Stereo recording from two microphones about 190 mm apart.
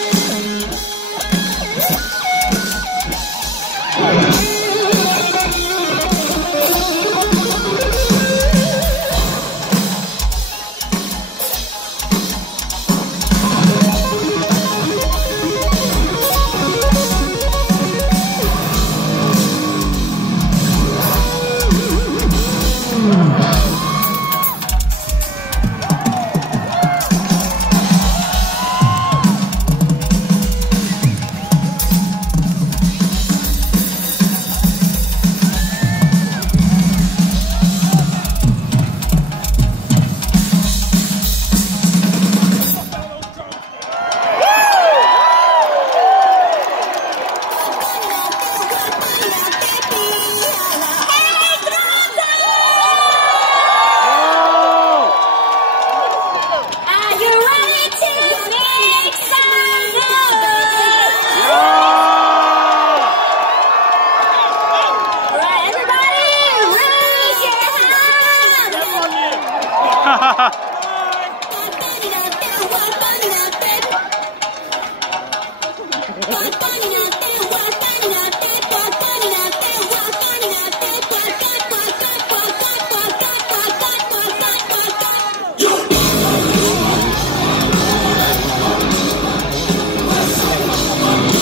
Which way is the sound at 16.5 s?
20° left (ahead or behind).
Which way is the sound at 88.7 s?
25° left (ahead or behind).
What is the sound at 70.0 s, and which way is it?
Speech, 10° right (ahead or behind).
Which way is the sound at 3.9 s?
35° left (ahead or behind).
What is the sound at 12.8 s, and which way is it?
Music, 20° left (ahead or behind).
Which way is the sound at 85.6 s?
30° left (ahead or behind).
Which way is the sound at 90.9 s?
25° left (ahead or behind).